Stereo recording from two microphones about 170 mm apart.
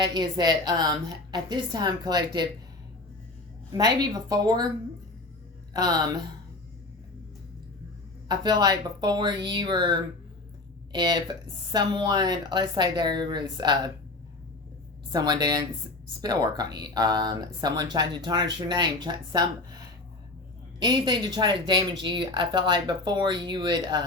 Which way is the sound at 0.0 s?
25° right (ahead or behind).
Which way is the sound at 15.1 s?
25° right (ahead or behind).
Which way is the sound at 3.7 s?
20° right (ahead or behind).